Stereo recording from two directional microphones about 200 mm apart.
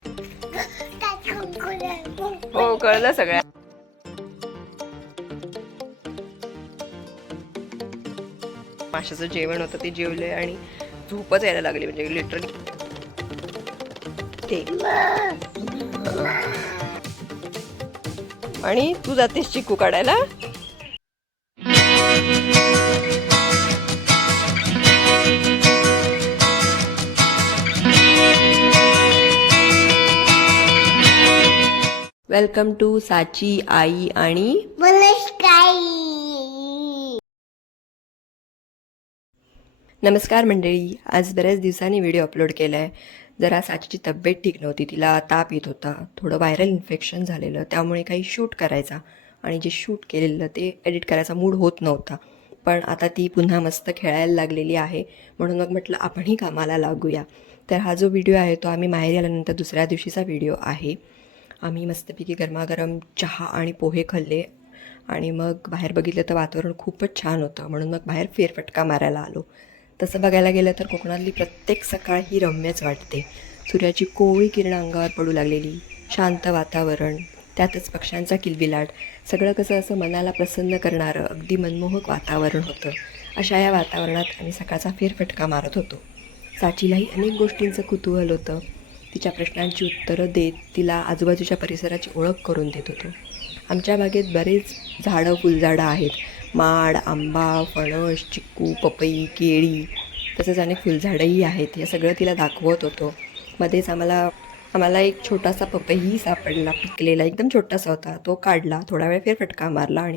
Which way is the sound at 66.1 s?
45° left (ahead or behind).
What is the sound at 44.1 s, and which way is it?
Speech, 45° left (ahead or behind).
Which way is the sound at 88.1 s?
45° left (ahead or behind).